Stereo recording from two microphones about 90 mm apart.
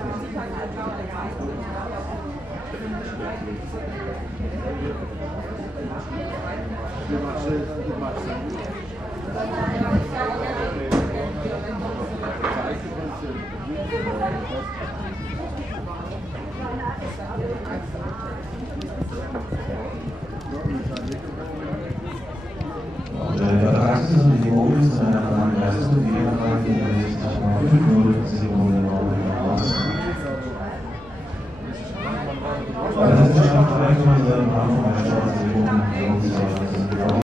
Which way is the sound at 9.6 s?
10° right (ahead or behind).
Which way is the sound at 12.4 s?
20° right (ahead or behind).